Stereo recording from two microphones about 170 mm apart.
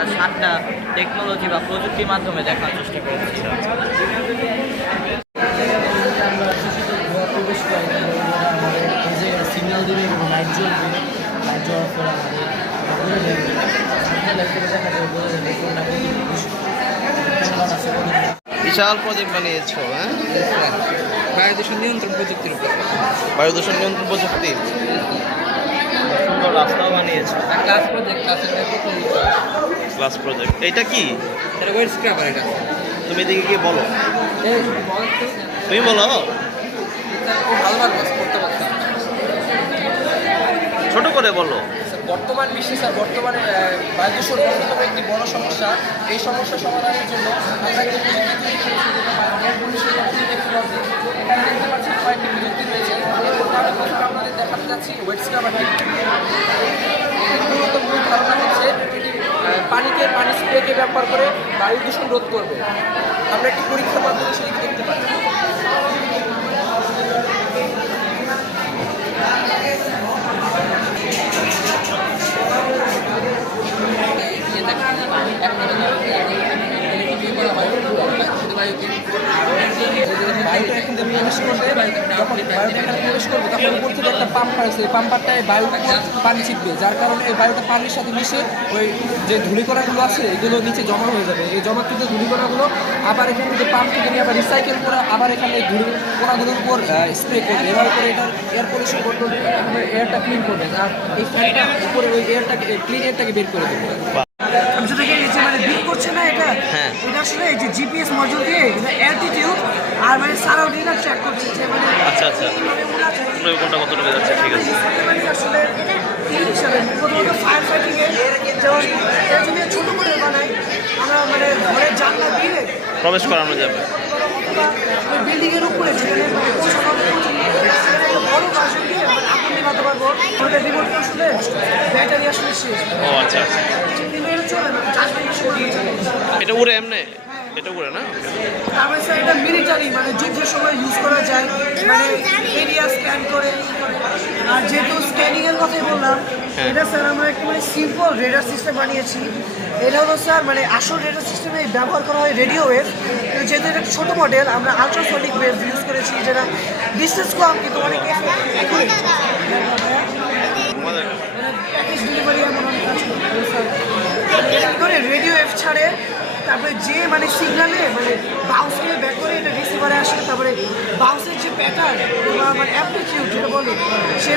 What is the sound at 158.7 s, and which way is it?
Speech, 35° right (ahead or behind).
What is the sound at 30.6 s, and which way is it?
Speech, 5° right (ahead or behind).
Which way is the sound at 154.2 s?
20° right (ahead or behind).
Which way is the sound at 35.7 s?
Centre (ahead or behind).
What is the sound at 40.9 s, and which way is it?
Speech, 15° right (ahead or behind).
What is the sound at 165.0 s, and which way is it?
A woman's voice, 20° right (ahead or behind).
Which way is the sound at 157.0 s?
20° right (ahead or behind).